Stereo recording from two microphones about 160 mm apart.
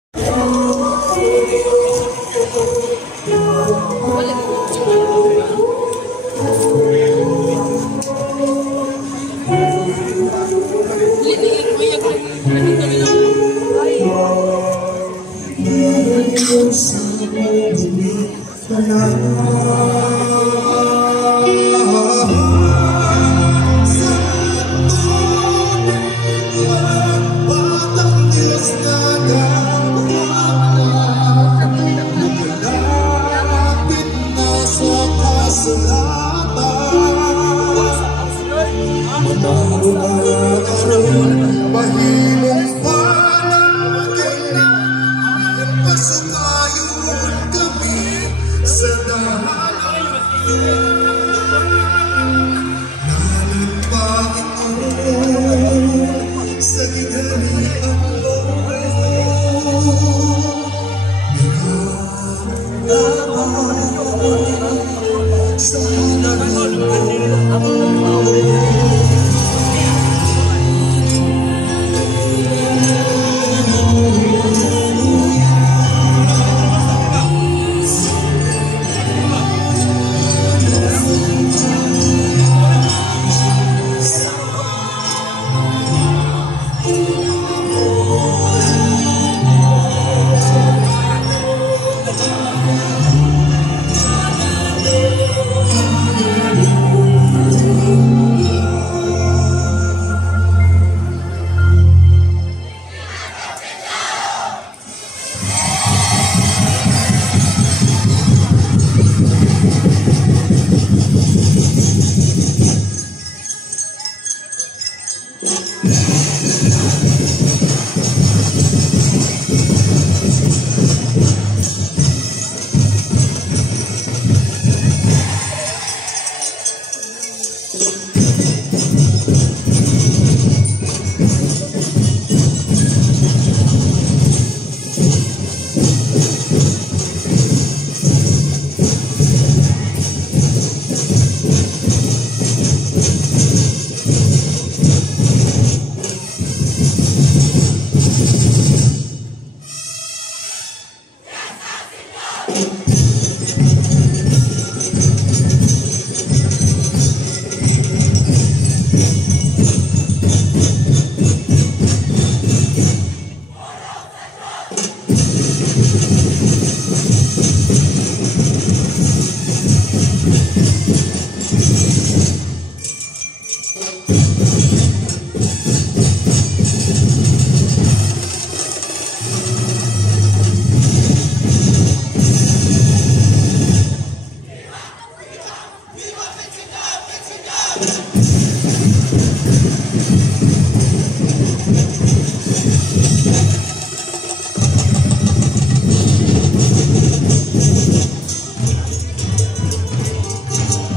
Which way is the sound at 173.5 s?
35° left (ahead or behind).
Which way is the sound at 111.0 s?
30° left (ahead or behind).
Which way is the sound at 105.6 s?
Centre (ahead or behind).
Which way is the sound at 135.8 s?
50° left (ahead or behind).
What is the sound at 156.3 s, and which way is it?
Music, 45° left (ahead or behind).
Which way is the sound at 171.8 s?
85° left.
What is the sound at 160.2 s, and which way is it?
Music, 40° left (ahead or behind).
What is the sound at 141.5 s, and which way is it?
Music, 40° left (ahead or behind).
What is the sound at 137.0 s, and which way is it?
Music, 75° left (ahead or behind).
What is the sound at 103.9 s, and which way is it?
Crowd, centre (ahead or behind).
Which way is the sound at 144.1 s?
40° left (ahead or behind).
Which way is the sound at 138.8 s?
55° left (ahead or behind).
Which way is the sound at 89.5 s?
40° left (ahead or behind).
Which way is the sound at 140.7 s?
80° left.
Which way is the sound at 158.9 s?
60° left (ahead or behind).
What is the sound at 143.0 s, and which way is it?
Music, 55° left (ahead or behind).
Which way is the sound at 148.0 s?
30° left (ahead or behind).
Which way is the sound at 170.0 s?
40° left (ahead or behind).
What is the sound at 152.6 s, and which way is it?
Music, 40° left (ahead or behind).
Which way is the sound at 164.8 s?
40° left (ahead or behind).